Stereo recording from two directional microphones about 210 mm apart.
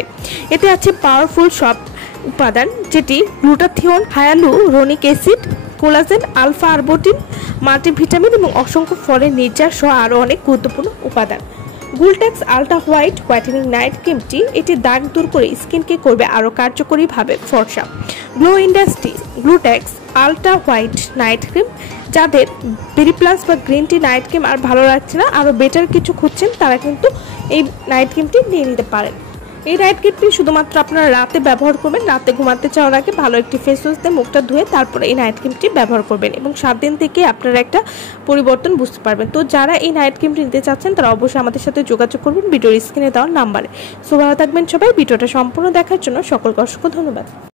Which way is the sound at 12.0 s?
35° left (ahead or behind).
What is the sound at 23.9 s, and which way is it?
A woman's voice, 40° left (ahead or behind).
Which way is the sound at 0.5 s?
45° left (ahead or behind).